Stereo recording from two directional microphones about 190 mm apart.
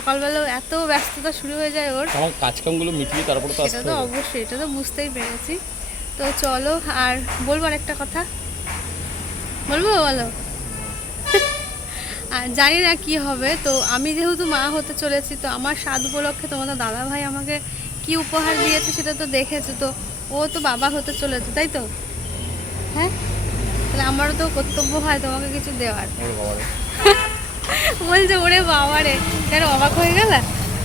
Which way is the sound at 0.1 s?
5° right (ahead or behind).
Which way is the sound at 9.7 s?
5° right (ahead or behind).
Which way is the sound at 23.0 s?
20° left (ahead or behind).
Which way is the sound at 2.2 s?
40° right (ahead or behind).